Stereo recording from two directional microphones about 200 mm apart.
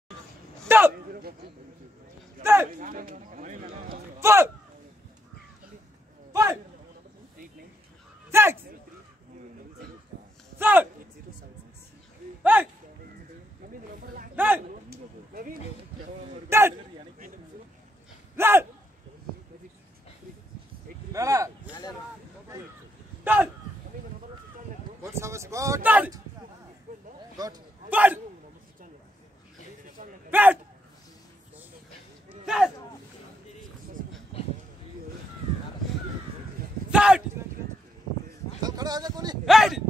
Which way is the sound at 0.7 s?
10° right (ahead or behind).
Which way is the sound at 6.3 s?
15° right (ahead or behind).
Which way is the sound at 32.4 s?
Centre (ahead or behind).